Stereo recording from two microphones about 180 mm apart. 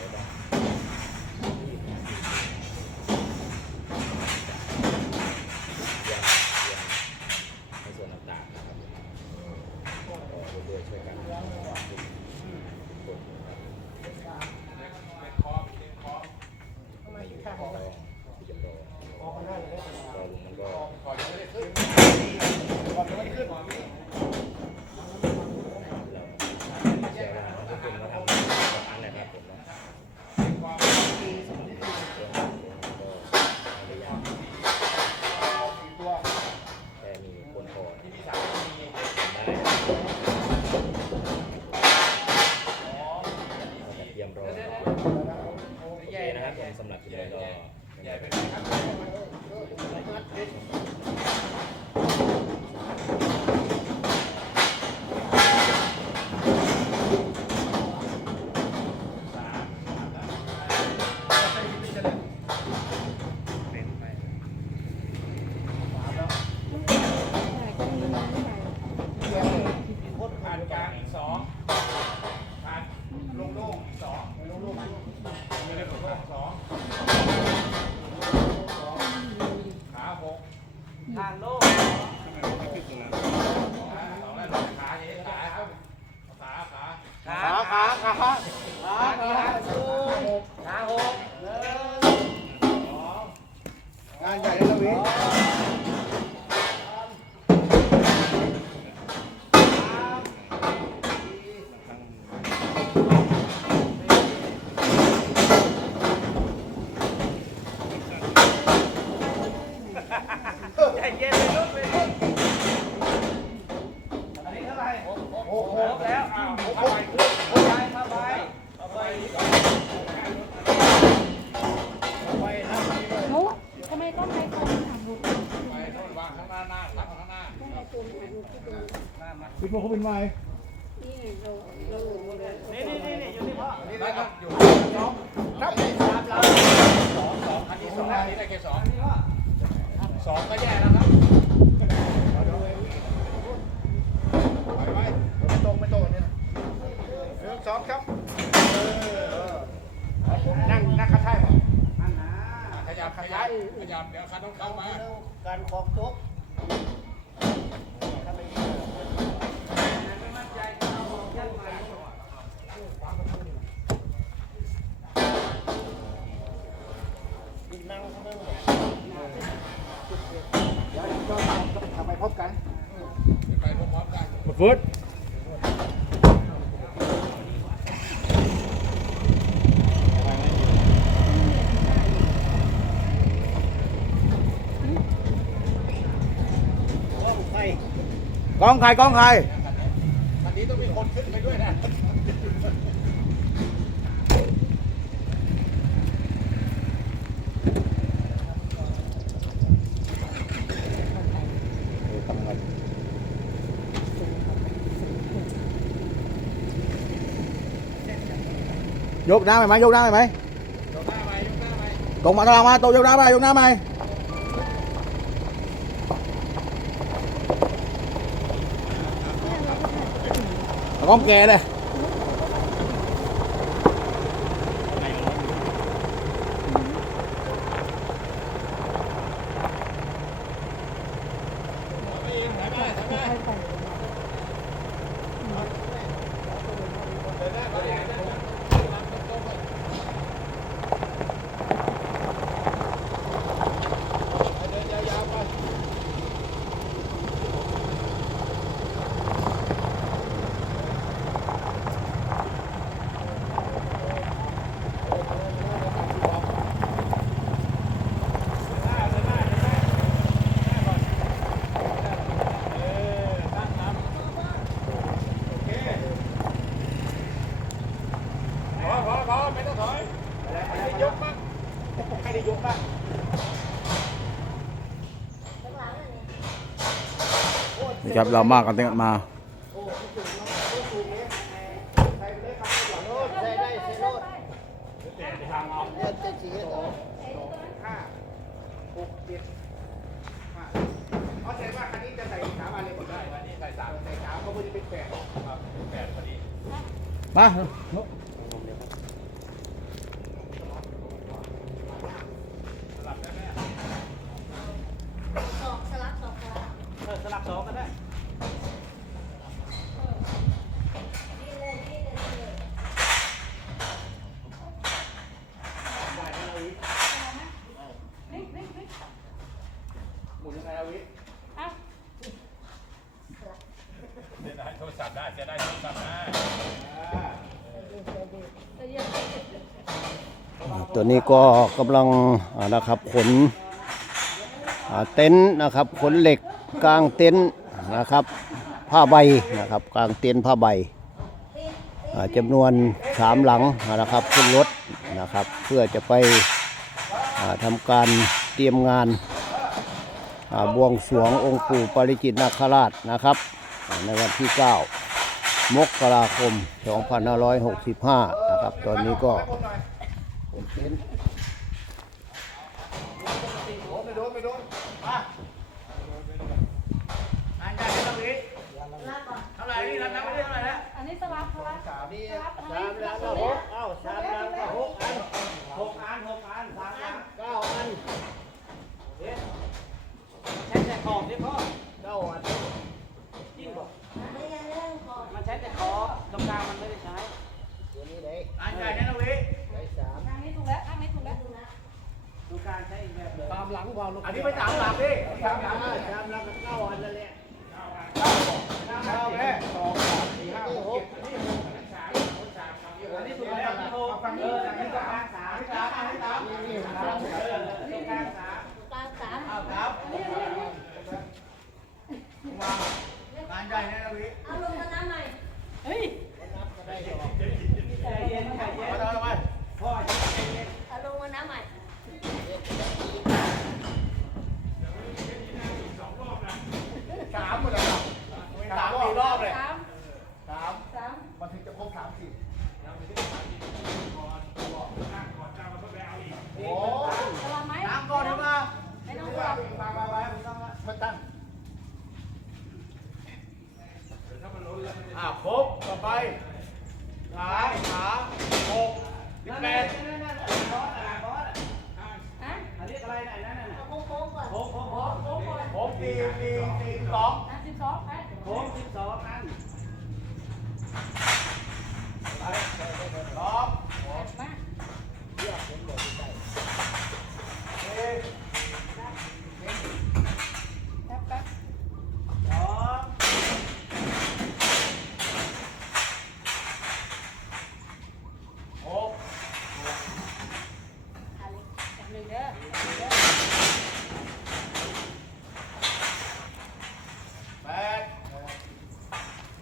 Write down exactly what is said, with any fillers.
ในส่วนต่างๆนะครับก็โดยช่วยกันกดไม่อยู่ที่รอที่จำลองรอมันก็ก่อนไม่ได้ขึ้นก่อนไม่ได้ขึ้นแชร์กันทุกคนมาทำอันไหนครับผมความดีสมมติก็พยายามตัวแต่มีคนพอที่สามมีได้เตรียมรอโอเคนะครับผมสำหรับคลิปนี้ก็ใหญ่ไปครับกลางอีกสองผ่านลงโล่งอีกสองลงโล่งไม่ได้ลงโล่งสองขาหกทางโล่งสองแล้วขาเยอะขาขาขาขาขาขาขาขาขาหกงานใหญ่เลยวิเย็นเลยลูกเลยอันนี้เท่าไหร่หกหกหกแล้วอ้าวเข้าไปเข้าไปเข้าไปเข้าไปโน้ทำไมต้องใช้คนทำลูกไปต้องวางข้างหน้าหน้าตั้งข้างหน้าต้องให้คนถ่ายรูปที่ตรงหน้ามาปิดโมเขาเป็นไงนี่เราเรานี่นี่นี่อยู่ที่พ่อนี่ได้ครับอยู่สองครับสามเราสองสองอันนี้สองอันนี้ได้แค่สองสองก็แย่แล้วครับไปไปไม่ตรงไม่ตรงเนี่ยหนึ่งสองครับนั่งนั่งข้าใช่ไหมนั่นนะขยับขยับขยับเดี๋ยวข้าต้องเข้ามาการขอบทุกไม่มั่นใจเอายันใหม่นั่งนั่งเดี๋ยวก็ทำไปพบกันไปพบกันมาฟุตกองใครกองใครอันนี้ต้องมีคนขึ้นไปด้วยนะยกหน้าไหมยกหน้าไหมยกหน้าไหมยกหน้าไหมตรงมาตรงมาโตยกหน้าไหมยกหน้าไหมก้องแกเลย ครับเรามากกันเต็มมาเขาใช้ว่าคันนี้จะใส่สามอันเลยหมดได้วันนี้ใส่สามใส่สามเขาไม่ได้เป็นแปดครับเป็นแปดพอดีมาสลับสองก็ได้หมุนยังไงอาวิเอ้าเสียดายโทรศัพท์ได้เสียดายโทรศัพท์นะตัวนี้ก็กำลังนะครับขนเต็นท์นะครับขนเหล็กกลางเต็นท์นะครับผ้าใบนะครับกลางเต็นท์ผ้าใบจำนวนสามหลังนะครับขึ้นรถนะครับเพื่อจะไปทำการเตรียมงานบวงสรวงองค์ปู่ปาริจิตนาคราชนะครับในวันที่เก้ามกราคมสองพันห้าร้อยหกสิบห้านะครับตอนนี้ก็อันนี้สลับครับสามนี่สามแล้วก็หกเอ้าสามแล้วก็หกอันหกอันหกอันสามอันเก้าอันเด็ดใช้แต่ขอบนี่พ่อเก้าอันจริงป่ะมันใช้แต่ขอบตรงกลางมันไม่ได้ใช้ตัวนี้เลยอันใหญ่นะวิใช้สามทางนี้ถูกแล้วทางนี้ถูกแล้วถูกแล้วตรงกลางใช้อีกแบบเลยตามหลังวางลงอันนี้ไปสามหลังดิสามหลังสามหลังเก้าอันนั่นแหละเก้าแม่สองสามสี่ห้าหกอันนี้หกสามสามอันนี้ถูกแล้วหกฟังเอออันนี้สามสามสามสามนี่สามเอออันนี้กลางสามกลางสามเอาครับวางงานใหญ่นะวิเอาลงมาน้ำใหม่เฮ้ยใจเย็นใจเย็นเอาลงไปพ่อใจเย็นเอาลงมาน้ำใหม่สามหมดแล้วสามสี่รอบเลยสามสามสามมันถึงจะครบสามสิบโอ้น้ำก่อนได้ป่ะไม่ต้องกลับมามาไว้ไม่ต้องไม่ตั้งอ่ะครบต่อไปขาขาหกสิบแปดบอสอะไรบอสอ่ะอันนี้อะไรไหนนั่นน่ะโค้งโค้งก่อนโค้งโค้งโค้งโค้งโค้งสี่สี่สี่สองสิบสองโค้งสิบสองอันสองมาเยอะผมเลยใจเฮ้ยแป๊บแป๊บสองหกหนึ่งเด้อแปด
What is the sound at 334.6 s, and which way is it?
Speech, 5° left (ahead or behind).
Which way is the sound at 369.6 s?
10° left (ahead or behind).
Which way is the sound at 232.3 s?
25° left (ahead or behind).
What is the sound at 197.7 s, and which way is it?
Motorcycle, 70° right (ahead or behind).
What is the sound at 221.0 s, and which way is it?
A man's voice, 30° left (ahead or behind).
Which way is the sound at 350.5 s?
10° left (ahead or behind).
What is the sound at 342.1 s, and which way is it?
Speech, 10° left (ahead or behind).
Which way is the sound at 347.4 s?
10° left (ahead or behind).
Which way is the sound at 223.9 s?
5° right (ahead or behind).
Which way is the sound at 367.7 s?
10° left (ahead or behind).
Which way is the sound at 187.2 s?
65° right (ahead or behind).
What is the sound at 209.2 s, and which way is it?
Speech, 20° left (ahead or behind).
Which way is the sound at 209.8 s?
20° left (ahead or behind).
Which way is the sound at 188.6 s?
10° left (ahead or behind).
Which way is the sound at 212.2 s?
20° left (ahead or behind).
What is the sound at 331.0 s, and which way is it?
Speech, 15° left (ahead or behind).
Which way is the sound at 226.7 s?
10° right (ahead or behind).